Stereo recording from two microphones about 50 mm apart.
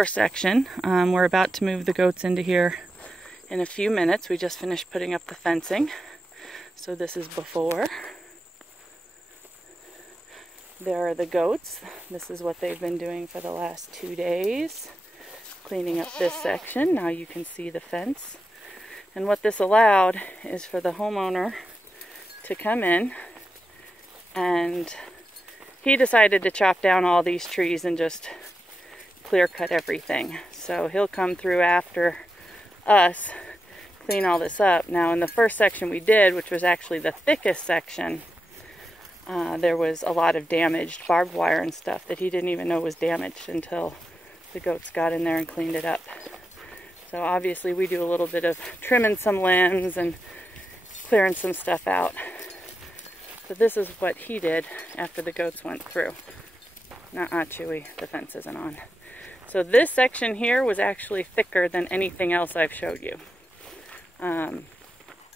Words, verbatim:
section. Um, we're about to move the goats into here in a few minutes. We just finished putting up the fencing. So this is before. There are the goats. This is what they've been doing for the last two days. Cleaning up this section. Now you can see the fence. And what this allowed is for the homeowner to come in, and he decided to chop down all these trees and just clear cut everything. So he'll come through after us, clean all this up. Now in the first section we did, which was actually the thickest section, uh, there was a lot of damaged barbed wire and stuff that he didn't even know was damaged until the goats got in there and cleaned it up. So obviously we do a little bit of trimming some limbs and clearing some stuff out. So this is what he did after the goats went through. Nuh-uh, Chewy, the fence isn't on. So this section here was actually thicker than anything else I've showed you. Um,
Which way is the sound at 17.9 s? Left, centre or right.
Centre.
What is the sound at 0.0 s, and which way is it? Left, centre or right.
Speech, left.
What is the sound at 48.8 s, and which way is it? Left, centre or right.
Speech, left.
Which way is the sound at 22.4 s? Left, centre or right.
Left.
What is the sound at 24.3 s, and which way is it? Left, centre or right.
Speech, centre.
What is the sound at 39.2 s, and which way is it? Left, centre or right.
Speech, centre.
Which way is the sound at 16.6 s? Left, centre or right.
Left.